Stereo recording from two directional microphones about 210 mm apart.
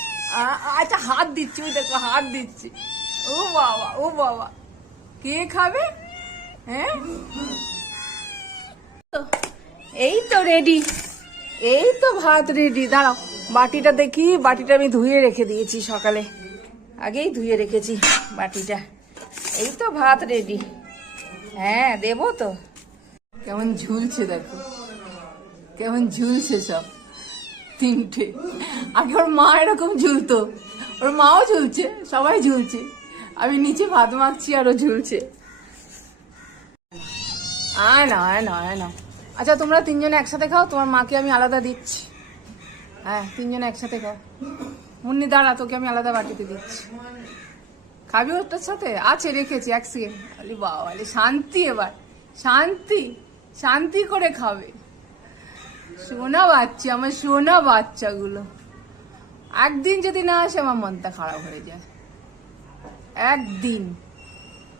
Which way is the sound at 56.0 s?
15° right (ahead or behind).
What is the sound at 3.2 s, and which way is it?
A woman's voice, 10° right (ahead or behind).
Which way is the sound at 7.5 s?
10° left (ahead or behind).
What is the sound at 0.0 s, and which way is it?
Cat, 10° left (ahead or behind).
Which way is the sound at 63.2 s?
15° right (ahead or behind).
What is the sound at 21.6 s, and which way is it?
A woman's voice, 5° right (ahead or behind).